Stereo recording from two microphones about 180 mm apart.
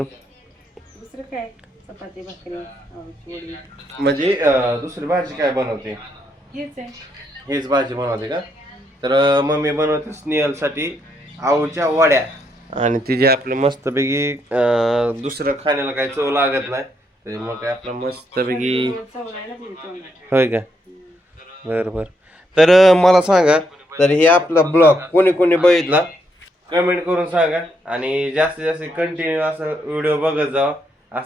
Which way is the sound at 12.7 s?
45° right (ahead or behind).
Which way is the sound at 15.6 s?
15° right (ahead or behind).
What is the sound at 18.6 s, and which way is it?
Speech, 35° right (ahead or behind).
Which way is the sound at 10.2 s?
15° right (ahead or behind).